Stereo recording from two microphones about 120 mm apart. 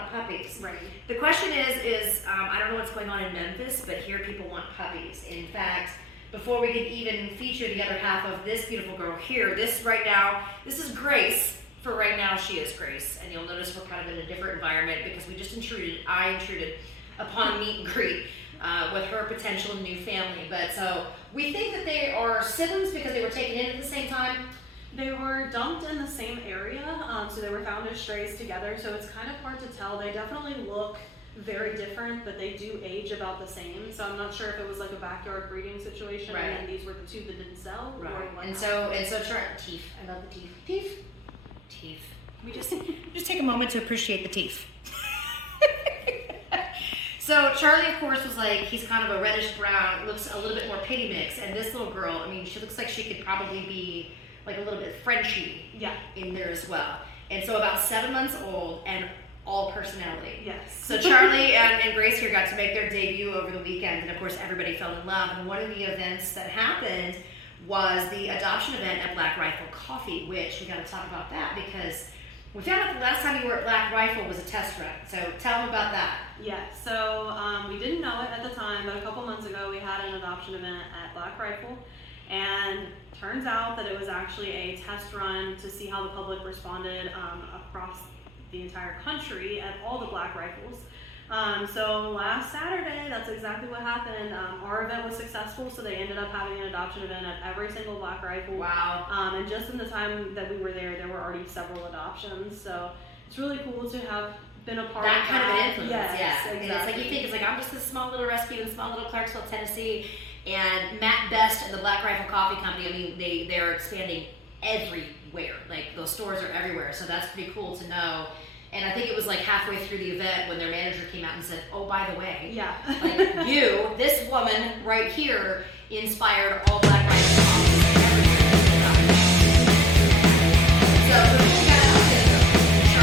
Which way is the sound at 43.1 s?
65° right (ahead or behind).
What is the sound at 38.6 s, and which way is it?
A woman's voice, 25° right (ahead or behind).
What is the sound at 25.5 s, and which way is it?
Speech, centre (ahead or behind).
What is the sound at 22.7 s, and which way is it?
A woman's voice, 25° right (ahead or behind).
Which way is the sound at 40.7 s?
Centre (ahead or behind).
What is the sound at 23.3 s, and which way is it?
Speech, centre (ahead or behind).